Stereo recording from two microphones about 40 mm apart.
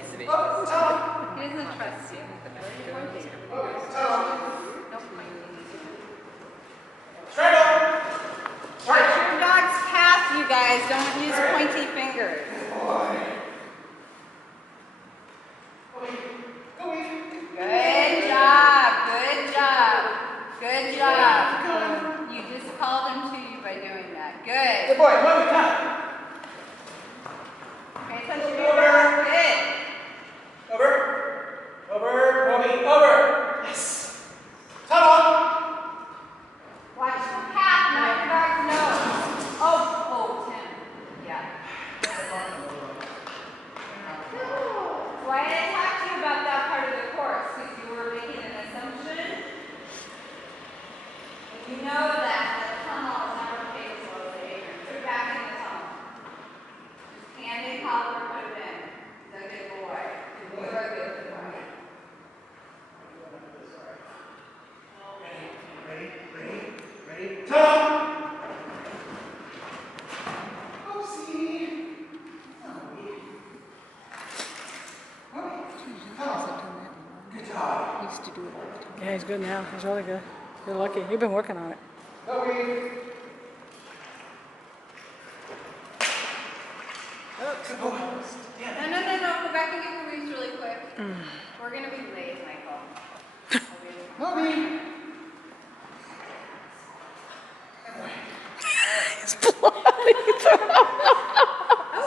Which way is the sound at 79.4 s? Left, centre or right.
Centre.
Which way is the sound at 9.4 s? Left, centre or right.
Left.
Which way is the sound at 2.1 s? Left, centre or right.
Centre.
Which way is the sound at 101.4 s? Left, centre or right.
Centre.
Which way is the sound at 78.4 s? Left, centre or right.
Centre.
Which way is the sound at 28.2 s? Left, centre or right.
Centre.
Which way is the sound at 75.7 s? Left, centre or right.
Left.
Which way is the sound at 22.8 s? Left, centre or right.
Left.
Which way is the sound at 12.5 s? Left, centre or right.
Centre.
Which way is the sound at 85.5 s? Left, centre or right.
Centre.